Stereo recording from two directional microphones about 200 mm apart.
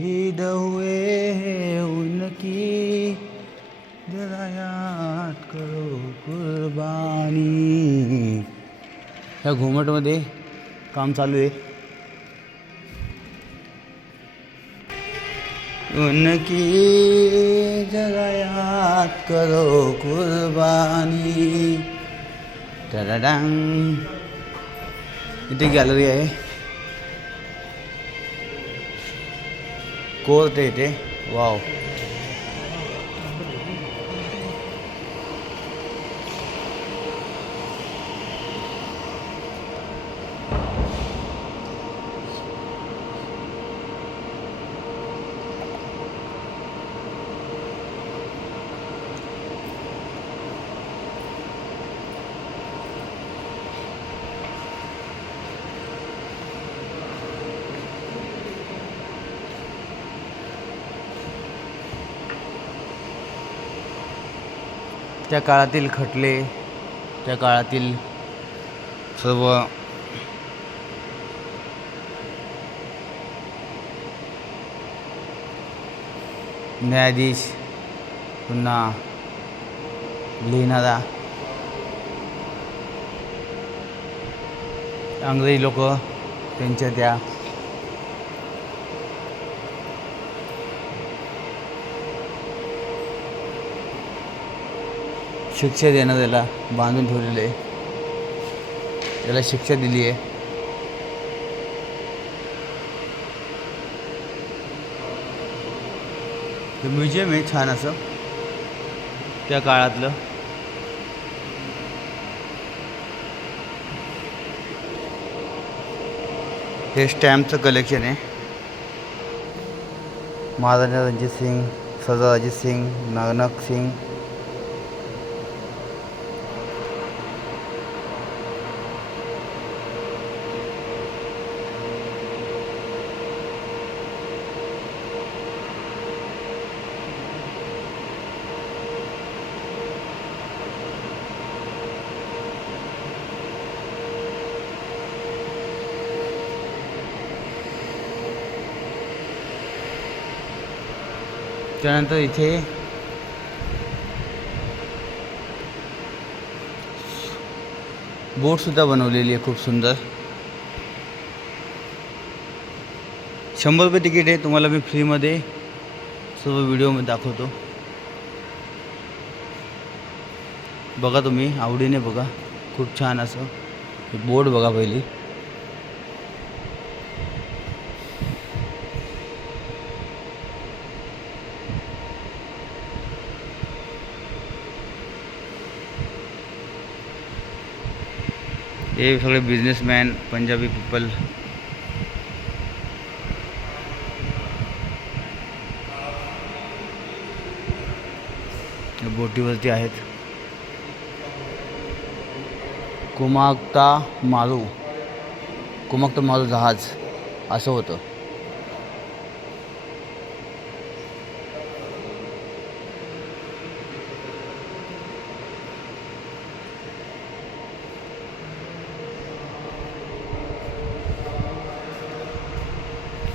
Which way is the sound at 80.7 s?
5° left (ahead or behind).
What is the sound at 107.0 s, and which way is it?
Speech, 10° right (ahead or behind).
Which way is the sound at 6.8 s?
30° right (ahead or behind).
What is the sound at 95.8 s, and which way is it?
Speech, 30° right (ahead or behind).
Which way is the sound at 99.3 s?
25° right (ahead or behind).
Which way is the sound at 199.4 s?
5° right (ahead or behind).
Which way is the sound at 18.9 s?
35° right (ahead or behind).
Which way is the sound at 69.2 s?
10° right (ahead or behind).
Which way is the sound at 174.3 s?
20° right (ahead or behind).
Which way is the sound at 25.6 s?
25° right (ahead or behind).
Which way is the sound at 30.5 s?
25° right (ahead or behind).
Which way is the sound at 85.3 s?
10° right (ahead or behind).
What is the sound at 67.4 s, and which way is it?
A man's voice, 20° right (ahead or behind).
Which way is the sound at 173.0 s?
Centre (ahead or behind).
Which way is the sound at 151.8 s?
25° right (ahead or behind).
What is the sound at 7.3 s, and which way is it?
Mantra, 45° right (ahead or behind).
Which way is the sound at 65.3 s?
15° right (ahead or behind).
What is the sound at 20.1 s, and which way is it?
Mantra, 10° right (ahead or behind).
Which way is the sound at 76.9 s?
10° right (ahead or behind).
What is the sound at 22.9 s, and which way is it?
Speech, 25° right (ahead or behind).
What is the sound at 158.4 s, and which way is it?
Speech, 15° right (ahead or behind).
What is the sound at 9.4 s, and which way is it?
Speech, 25° right (ahead or behind).